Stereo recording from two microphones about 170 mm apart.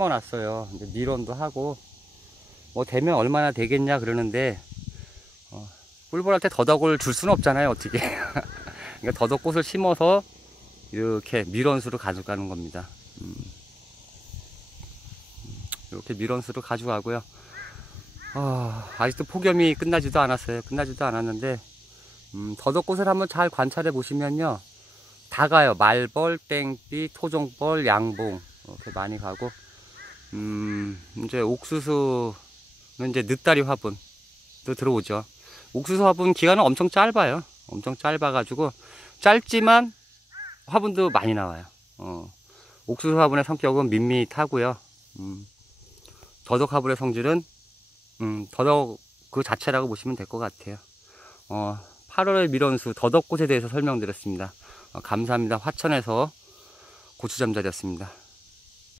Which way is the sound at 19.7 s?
Centre (ahead or behind).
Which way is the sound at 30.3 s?
5° right (ahead or behind).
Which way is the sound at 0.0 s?
15° right (ahead or behind).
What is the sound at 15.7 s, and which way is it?
Speech, 10° right (ahead or behind).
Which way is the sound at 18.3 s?
10° right (ahead or behind).